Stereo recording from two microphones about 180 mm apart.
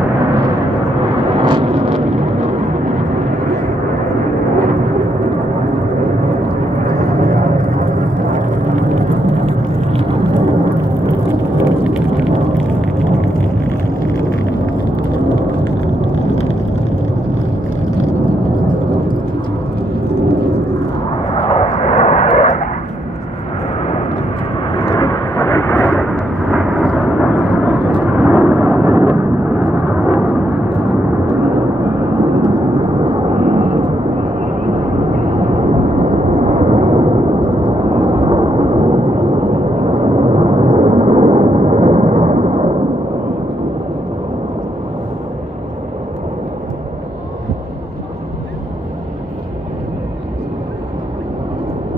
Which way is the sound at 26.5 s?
Centre (ahead or behind).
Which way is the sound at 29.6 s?
10° right (ahead or behind).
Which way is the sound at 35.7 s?
40° right (ahead or behind).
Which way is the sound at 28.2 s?
5° right (ahead or behind).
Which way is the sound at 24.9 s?
20° left (ahead or behind).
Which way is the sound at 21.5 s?
40° left (ahead or behind).